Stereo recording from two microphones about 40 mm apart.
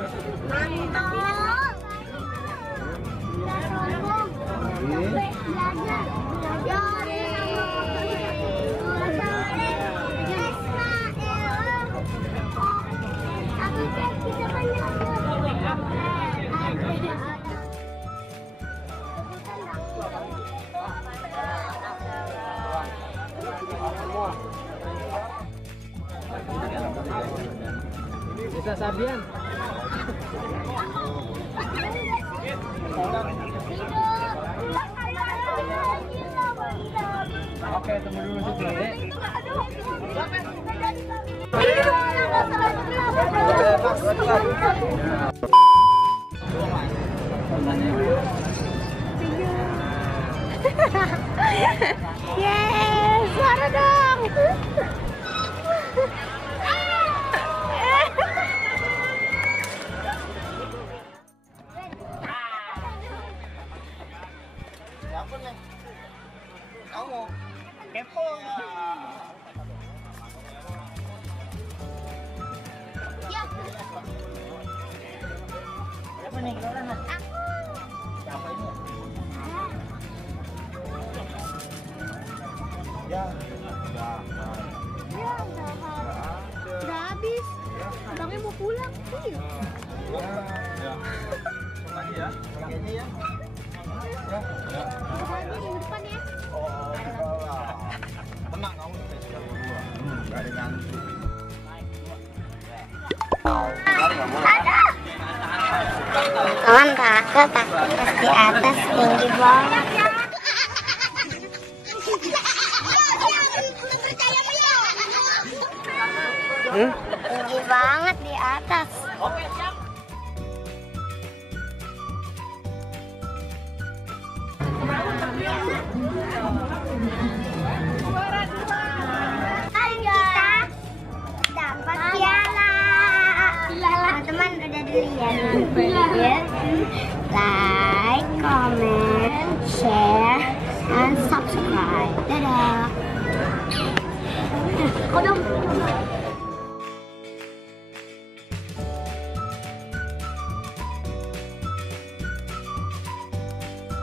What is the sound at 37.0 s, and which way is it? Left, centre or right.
Music, centre.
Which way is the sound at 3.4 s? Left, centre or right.
Centre.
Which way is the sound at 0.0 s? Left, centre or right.
Centre.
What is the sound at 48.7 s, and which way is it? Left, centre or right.
Music, left.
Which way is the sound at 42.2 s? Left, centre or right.
Left.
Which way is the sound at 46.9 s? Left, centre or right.
Centre.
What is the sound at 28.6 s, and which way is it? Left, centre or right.
Speech, centre.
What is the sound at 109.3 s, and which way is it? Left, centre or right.
Speech, centre.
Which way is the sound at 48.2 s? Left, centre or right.
Left.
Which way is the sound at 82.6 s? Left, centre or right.
Centre.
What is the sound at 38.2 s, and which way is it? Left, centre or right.
Speech, centre.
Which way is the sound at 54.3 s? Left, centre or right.
Centre.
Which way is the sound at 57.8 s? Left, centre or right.
Centre.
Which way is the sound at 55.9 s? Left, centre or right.
Centre.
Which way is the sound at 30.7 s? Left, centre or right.
Centre.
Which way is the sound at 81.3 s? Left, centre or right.
Right.